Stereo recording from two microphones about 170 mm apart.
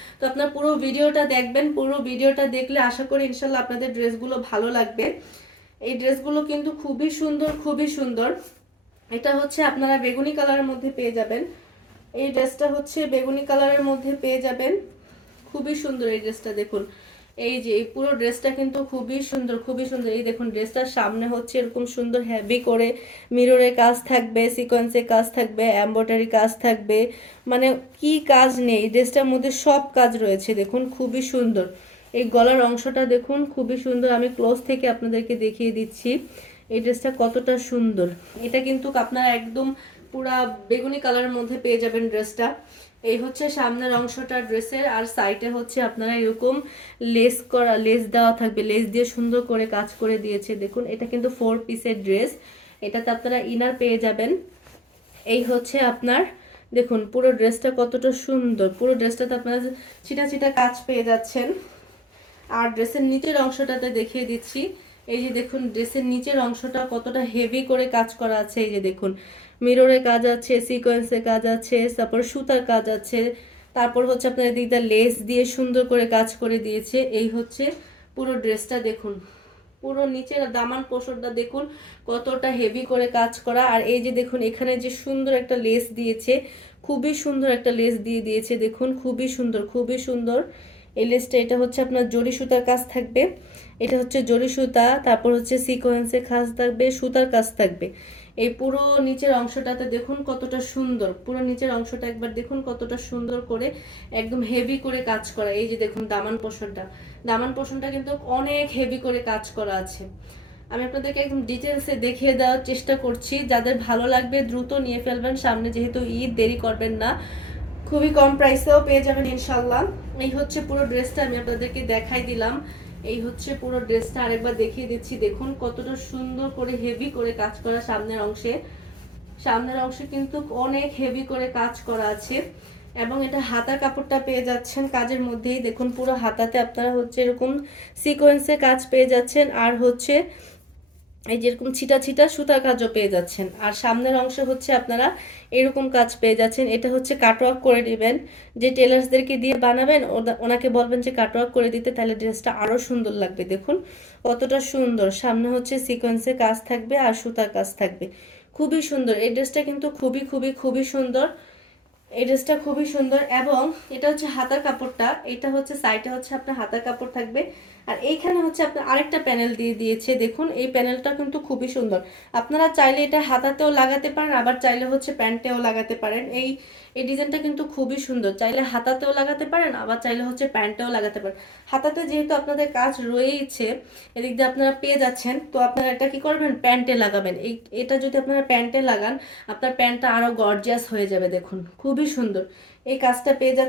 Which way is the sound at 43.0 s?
25° left (ahead or behind).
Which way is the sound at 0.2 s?
25° left (ahead or behind).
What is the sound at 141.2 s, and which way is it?
Speech, 35° left (ahead or behind).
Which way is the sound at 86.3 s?
35° left (ahead or behind).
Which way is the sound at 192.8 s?
25° left (ahead or behind).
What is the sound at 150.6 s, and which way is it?
A woman's voice, 40° left (ahead or behind).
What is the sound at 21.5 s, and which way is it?
A woman's voice, 35° left (ahead or behind).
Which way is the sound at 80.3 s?
25° left (ahead or behind).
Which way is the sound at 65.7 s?
25° left (ahead or behind).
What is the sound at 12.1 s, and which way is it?
Speech, 30° left (ahead or behind).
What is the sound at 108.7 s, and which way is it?
A woman's voice, 25° left (ahead or behind).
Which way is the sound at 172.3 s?
30° left (ahead or behind).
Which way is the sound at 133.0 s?
25° left (ahead or behind).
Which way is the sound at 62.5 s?
20° left (ahead or behind).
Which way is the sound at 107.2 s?
25° left (ahead or behind).